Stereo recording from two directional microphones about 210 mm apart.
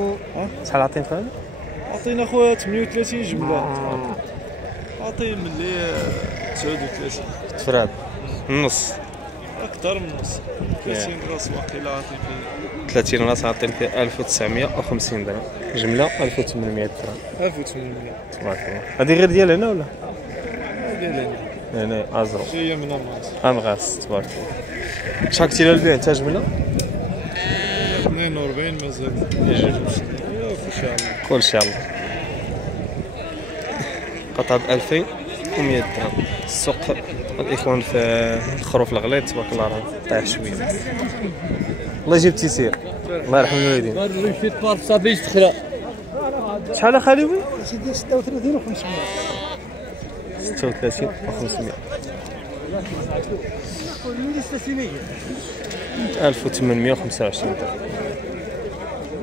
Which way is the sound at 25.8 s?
15° right (ahead or behind).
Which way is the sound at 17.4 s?
45° right (ahead or behind).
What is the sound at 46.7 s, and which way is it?
Speech, 10° right (ahead or behind).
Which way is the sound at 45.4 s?
20° right (ahead or behind).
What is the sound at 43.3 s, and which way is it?
A man's voice, 10° right (ahead or behind).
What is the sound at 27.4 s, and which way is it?
Sheep, 50° right (ahead or behind).